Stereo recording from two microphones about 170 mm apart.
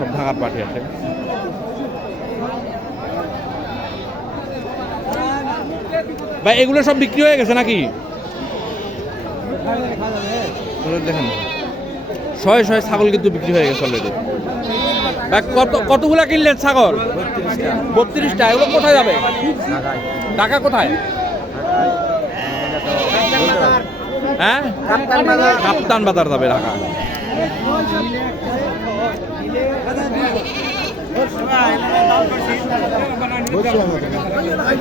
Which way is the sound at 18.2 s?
5° right (ahead or behind).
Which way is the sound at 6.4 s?
5° left (ahead or behind).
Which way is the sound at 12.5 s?
5° left (ahead or behind).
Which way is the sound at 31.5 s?
90° right.